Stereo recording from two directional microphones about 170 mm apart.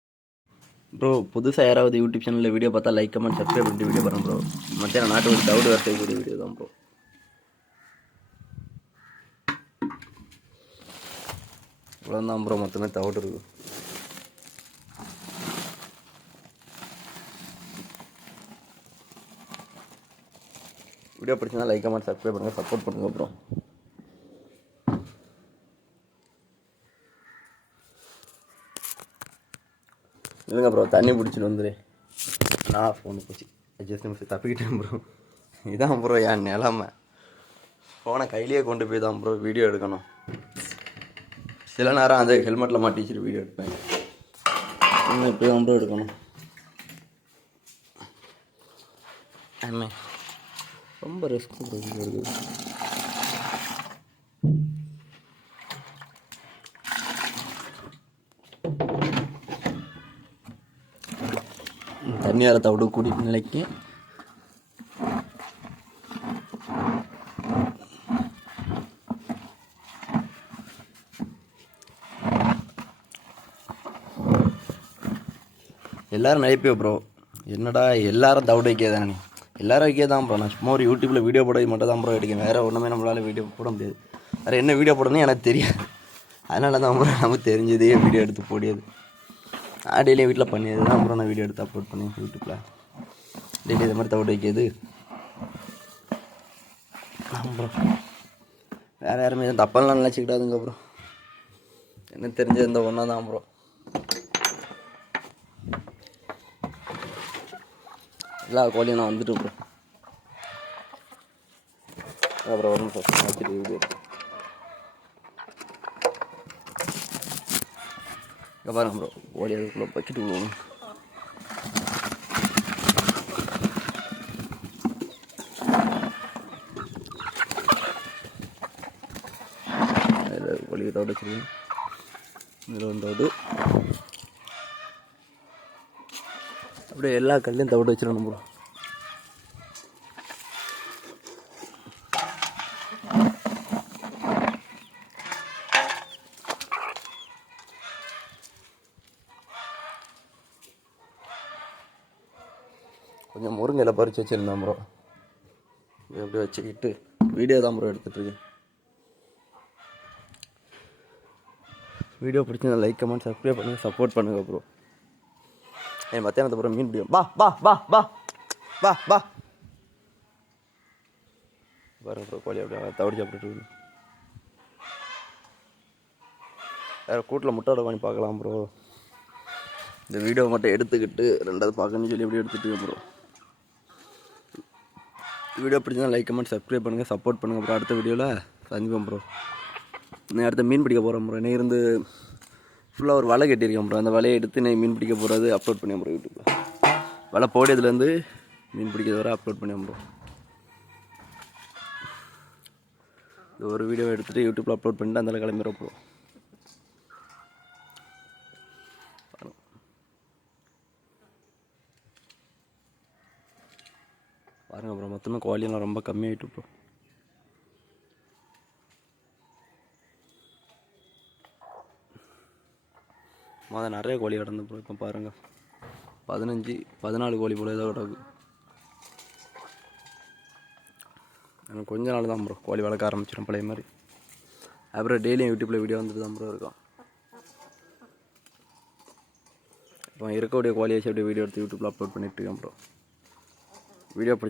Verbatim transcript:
Bro புதுசாக யாராவது YouTube சேனலில் வீடியோ பார்த்தா லைக் கமெண்ட் சப்ஸ்கிரைப் பண்ணிட்டு வீடியோ பாருங்க ப்ரோ. மத்தியானம் நாட்டு ஒரு தவிடு வர செய்யக்கூடிய வீடியோ தான் ப்ரோ. இவ்வளோதான் ப்ரோ, மொத்தமே தவிடு இருக்குது. வீடியோ பிடிச்சிருந்தா லைக் கமெண்ட் சப்ஸ்கிரைப் பண்ணுங்கள், சப்போர்ட் பண்ணுங்கள் ப்ரோ. இல்லைங்க ப்ரோ, தண்ணி பிடிச்சிட்டு வந்துடு. நான் ஃபோனு போச்சு அட்ஜஸ்ட் நிமிஷம் தப்பிக்கிட்டேன் ப்ரோ. இதான் ப்ரோ என் நிலமை. ஃபோனை கையிலேயே கொண்டு போய் தான் ப்ரோ வீடியோ எடுக்கணும். சில நேரம் அந்த ஹெல்மெட்டில் மாட்டி வச்சுட்டு வீடியோ எடுப்பேன். இன்னும் இப்போ தான் ப்ரோ எடுக்கணும். ஆமே ரொம்ப ரிஸ்க் ப்ரோ வீடியோ எடுக்குது. தண்ணியாரத்தை விட கூடிய நிலைக்கு எல்லோரும் நினைப்பே ப்ரோ, என்னடா எல்லாரும் தவிடு வைக்கதானே. எல்லோரும் வைக்கதான் ப்ரோ. நான் சும்மா ஒரு யூடியூப்பில் வீடியோ போட மட்டும் தான் ப்ரோ எடுக்கேன். வேறு ஒன்றுமே நம்மளால் வீடியோ போட முடியாது. வேறு என்ன வீடியோ போடணும்னு எனக்கு தெரியாது. அதனால தான் ப்ரோ நமக்கு தெரிஞ்சதே வீடியோ எடுத்து போடியது. நான் டெய்லியும் வீட்டில் பண்ணியது தான் அப்புறம் நான் வீடியோ எடுத்து அப்லோட் பண்ணி யூடியூப்பில் டெய்லி இது மாதிரி தவிடு வைக்கிது. அப்புறம் வேறு யாருமே எதுவும் தப்பெல்லாம் நினச்சிக்கிட்டாதுங்க அப்புறம் என்ன தெரிஞ்சது இந்த ஒன்றா தான் அப்புறம் எல்லா கோழியும் நான் வந்துட்டு ப்ரோ. அப்புறம் வரணும் சார் வச்சுட்டு வீடியோ. இங்கே பாருங்க ப்ரோ, ஓடி அதுக்குள்ளே பக்கிட்டு விடுவோம். அதில் கோழியை தவிட வச்சுருக்கேன். இதில் வந்தோடு அப்படியே எல்லா கல்லையும் தவிட வச்சிடணும் ப்ரோ. கொஞ்சம் முருங்கையில் பறித்து வச்சுருந்தேன் ப்ரோ. எப்படி வச்சுக்கிட்டு வீடியோ தான் ப்ரோ எடுத்துகிட்ருக்கேன். வீடியோ பிடிச்சிருந்தா லைக் கமெண்ட் சப்ஸ்கிரைப் பண்ணுங்கள், சப்போர்ட் பண்ணுங்கள் ப்ரோ. என் மத்தியானத்தை ப்ரோ மீன் பிடிக்கும். பா பா பா பா பா பா பாருங்க ப்ரோ, கோழி அப்படியே தவிடு சாப்பிட்டுட்டு வேறு கூட்டில் முட்டை விட பார்க்கலாம் ப்ரோ. இந்த வீடியோ மட்டும் எடுத்துக்கிட்டு ரெண்டாவது பார்க்கணும்னு சொல்லி எப்படி எடுத்துகிட்டு ப்ரோ. வீடியோ பிடிச்சா லைக் கமெண்ட் சப்ஸ்கிரைப் பண்ணுங்கள், சப்போர்ட் பண்ணுங்கள் ப்ரோ. அடுத்த வீடியோவில் சந்திப்போம் ப்ரோ. நான் அடுத்த மீன் பிடிக்க போகிறேன் ப்ரோ. இன்னைக்கு இருந்து ஃபுல்லாக ஒரு வலை கட்டியிருக்கேன் ப்ரோ. அந்த வலையை எடுத்து நான் மீன் பிடிக்க போகிறது அப்லோட் பண்ணேன் ப்ரோ யூடியூப்பில். வலை போடியதுலேருந்து மீன் பிடிக்கிறது வரை அப்லோட் பண்ணேன் ப்ரோ. இந்த ஒரு வீடியோ எடுத்துகிட்டு யூடியூப்பில் அப்லோட் பண்ணிட்டு அந்த கிளம்பிடுறோம் ப்ரோ. பாருங்கள் ப்ரோ, மொத்தமே குவாலிட்டியெல்லாம் ரொம்ப கம்மியாகிட்டு ப்ரோ. மொதல் நிறைய கோழி கிடந்து ப்ரோ. இப்போ பாருங்கள் பதினஞ்சு பதினாலு கோழி போல ஏதோ கிடக்கு. எனக்கு கொஞ்ச நாள் தான் ப்ரோ கோழி வளர்க்க ஆரம்பிச்சிடும் பழைய மாதிரி. அப்புறம் டெய்லியும் யூடியூப்பில் வீடியோ வந்துட்டு தான் ப்ரோ இருக்கும். இப்போ இருக்கக்கூடிய கோழி வச்சு அப்படியே வீடியோ எடுத்து யூடியூப்பில் அப்லோட் பண்ணிட்டு இருக்கேன் ப்ரோ. வீடியோ பிடிச்சி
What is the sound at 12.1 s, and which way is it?
Speech, 25° right (ahead or behind).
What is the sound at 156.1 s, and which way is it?
Speech, 15° right (ahead or behind).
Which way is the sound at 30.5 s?
20° right (ahead or behind).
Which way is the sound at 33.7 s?
10° right (ahead or behind).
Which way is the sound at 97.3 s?
Centre (ahead or behind).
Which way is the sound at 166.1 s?
15° right (ahead or behind).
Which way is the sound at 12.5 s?
15° right (ahead or behind).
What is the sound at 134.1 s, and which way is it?
Chicken, 55° left (ahead or behind).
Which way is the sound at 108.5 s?
30° right (ahead or behind).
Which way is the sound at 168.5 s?
20° right (ahead or behind).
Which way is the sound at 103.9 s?
75° right (ahead or behind).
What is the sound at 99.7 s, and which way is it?
Speech, 15° right (ahead or behind).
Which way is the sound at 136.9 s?
10° right (ahead or behind).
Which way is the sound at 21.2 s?
15° right (ahead or behind).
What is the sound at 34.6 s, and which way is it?
Speech, 10° right (ahead or behind).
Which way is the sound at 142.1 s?
5° right (ahead or behind).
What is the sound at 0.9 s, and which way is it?
Speech, 5° left (ahead or behind).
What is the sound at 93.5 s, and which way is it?
Speech, 5° left (ahead or behind).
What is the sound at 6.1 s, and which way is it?
Speech, 20° right (ahead or behind).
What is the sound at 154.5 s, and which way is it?
Speech, 10° right (ahead or behind).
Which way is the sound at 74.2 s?
35° right (ahead or behind).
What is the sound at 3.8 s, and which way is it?
Speech, centre (ahead or behind).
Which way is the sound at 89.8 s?
Centre (ahead or behind).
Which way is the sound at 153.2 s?
25° right (ahead or behind).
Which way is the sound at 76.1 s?
5° left (ahead or behind).